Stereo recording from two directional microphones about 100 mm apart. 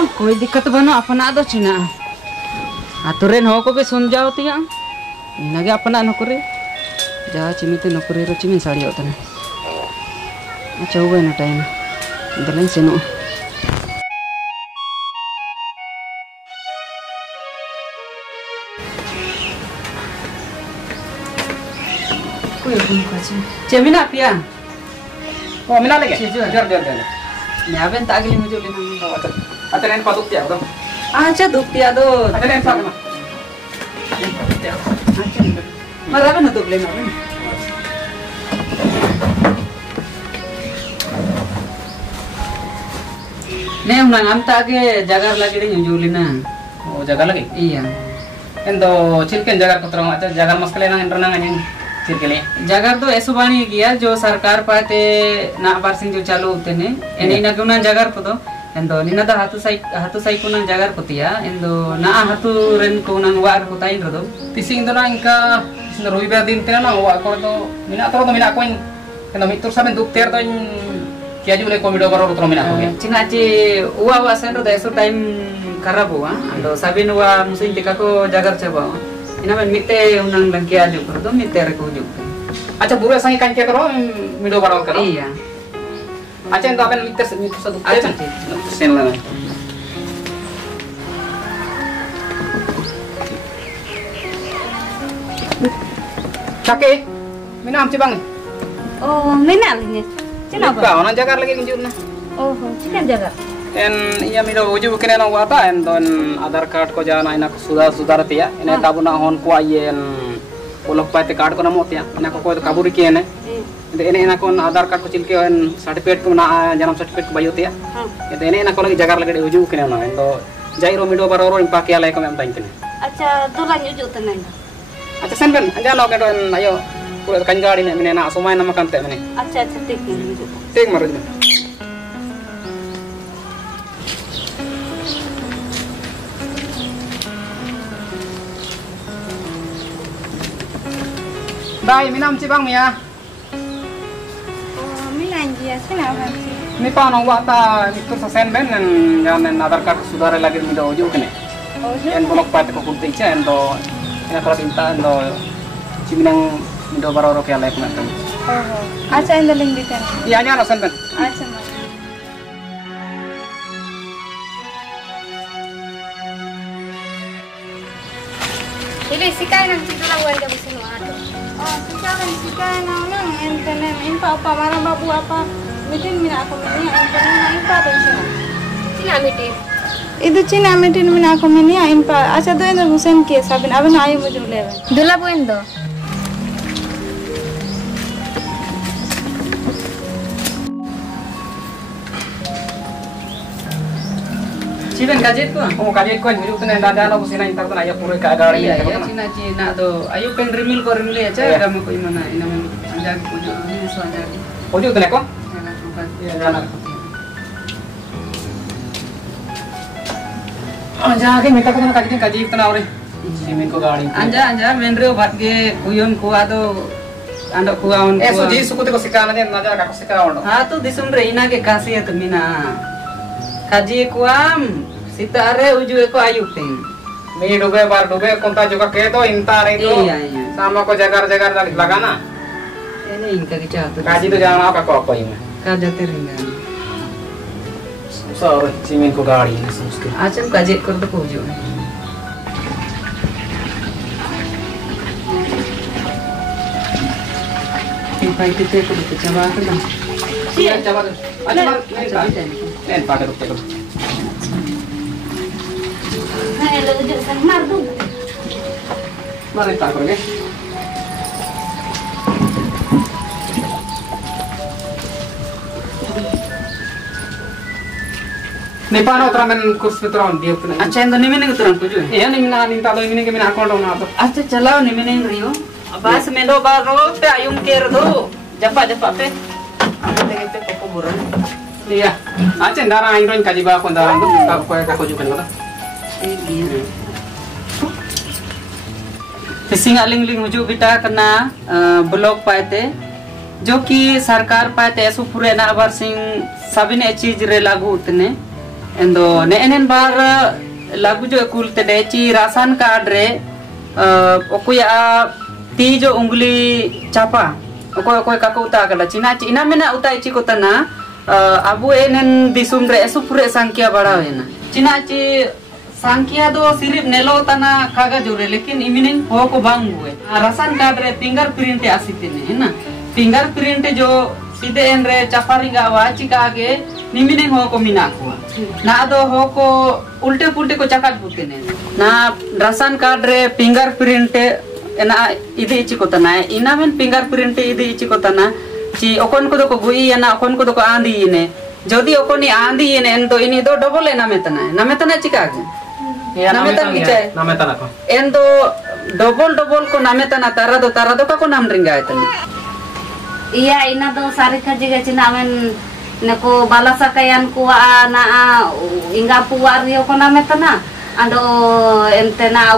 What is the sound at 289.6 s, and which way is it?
A woman's voice, centre (ahead or behind).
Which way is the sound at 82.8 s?
5° left (ahead or behind).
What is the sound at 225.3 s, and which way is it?
Speech, 5° right (ahead or behind).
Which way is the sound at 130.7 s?
5° left (ahead or behind).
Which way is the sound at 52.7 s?
Centre (ahead or behind).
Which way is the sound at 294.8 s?
5° right (ahead or behind).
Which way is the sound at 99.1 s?
10° right (ahead or behind).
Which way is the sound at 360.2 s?
5° right (ahead or behind).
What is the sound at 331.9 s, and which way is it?
A woman's voice, 5° right (ahead or behind).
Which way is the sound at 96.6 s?
10° right (ahead or behind).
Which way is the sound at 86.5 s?
Centre (ahead or behind).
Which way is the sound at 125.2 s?
Centre (ahead or behind).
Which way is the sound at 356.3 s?
10° right (ahead or behind).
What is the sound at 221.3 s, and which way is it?
Speech, 5° right (ahead or behind).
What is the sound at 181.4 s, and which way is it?
A woman's voice, centre (ahead or behind).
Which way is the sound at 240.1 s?
5° right (ahead or behind).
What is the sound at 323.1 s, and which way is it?
Speech, 5° left (ahead or behind).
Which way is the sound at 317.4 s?
10° left (ahead or behind).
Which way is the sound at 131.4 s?
20° left (ahead or behind).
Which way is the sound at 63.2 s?
5° left (ahead or behind).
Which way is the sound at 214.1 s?
5° right (ahead or behind).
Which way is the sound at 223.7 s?
5° right (ahead or behind).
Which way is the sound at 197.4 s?
Centre (ahead or behind).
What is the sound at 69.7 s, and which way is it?
A woman's voice, 5° right (ahead or behind).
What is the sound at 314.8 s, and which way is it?
Speech, 5° left (ahead or behind).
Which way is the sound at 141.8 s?
5° right (ahead or behind).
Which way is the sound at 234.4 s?
Centre (ahead or behind).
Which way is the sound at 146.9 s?
5° left (ahead or behind).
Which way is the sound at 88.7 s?
5° left (ahead or behind).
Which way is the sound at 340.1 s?
10° right (ahead or behind).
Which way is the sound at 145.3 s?
5° right (ahead or behind).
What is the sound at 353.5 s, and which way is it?
A man's voice, 15° right (ahead or behind).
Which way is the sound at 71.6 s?
5° right (ahead or behind).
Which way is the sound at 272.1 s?
5° left (ahead or behind).